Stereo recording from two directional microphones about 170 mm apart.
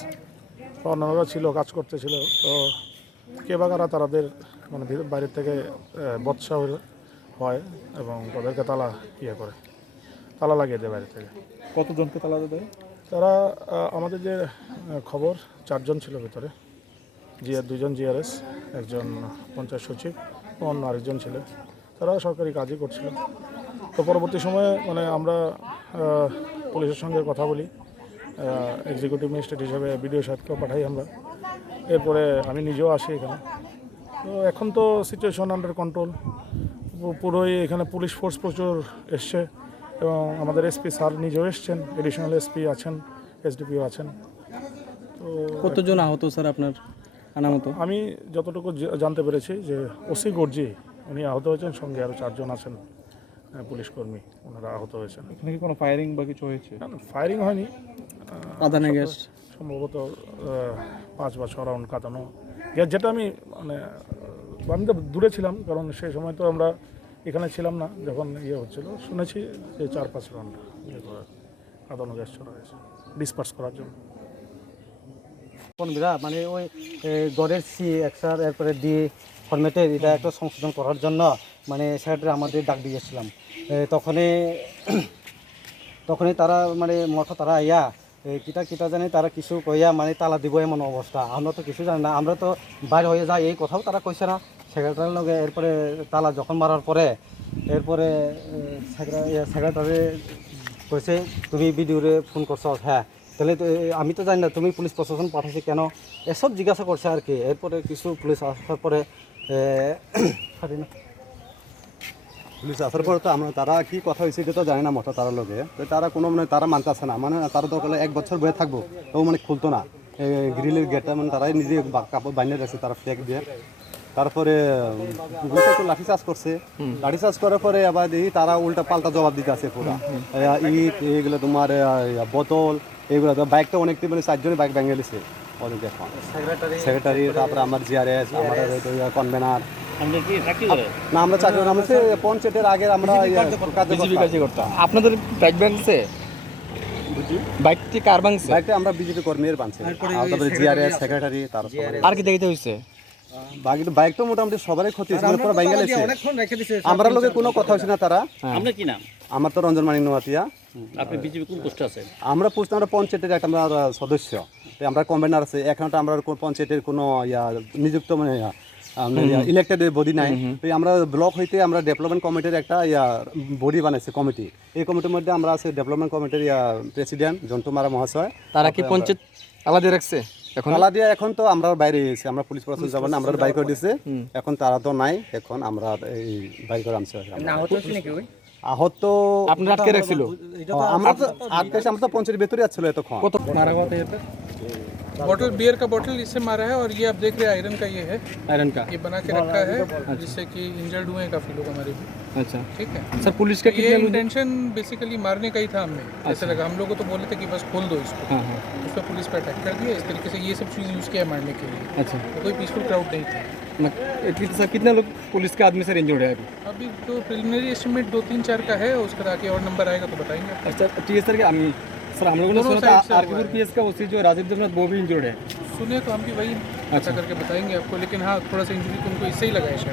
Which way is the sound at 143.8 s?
35° right (ahead or behind).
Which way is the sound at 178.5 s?
30° right (ahead or behind).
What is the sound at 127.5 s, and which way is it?
A man's voice, 35° right (ahead or behind).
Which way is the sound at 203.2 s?
80° right.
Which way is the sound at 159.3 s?
10° right (ahead or behind).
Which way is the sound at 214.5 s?
85° right.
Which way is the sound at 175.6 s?
35° right (ahead or behind).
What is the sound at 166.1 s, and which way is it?
Speech, 25° right (ahead or behind).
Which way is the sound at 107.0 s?
25° right (ahead or behind).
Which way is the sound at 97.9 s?
30° right (ahead or behind).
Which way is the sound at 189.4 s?
45° right (ahead or behind).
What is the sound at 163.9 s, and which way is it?
Speech, 35° right (ahead or behind).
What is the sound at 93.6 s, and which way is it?
Speech, 25° right (ahead or behind).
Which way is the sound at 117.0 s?
25° right (ahead or behind).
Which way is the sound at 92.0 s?
25° right (ahead or behind).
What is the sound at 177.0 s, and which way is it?
Speech, 30° right (ahead or behind).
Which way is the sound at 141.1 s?
10° right (ahead or behind).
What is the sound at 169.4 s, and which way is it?
Speech, 10° right (ahead or behind).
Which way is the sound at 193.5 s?
90° right.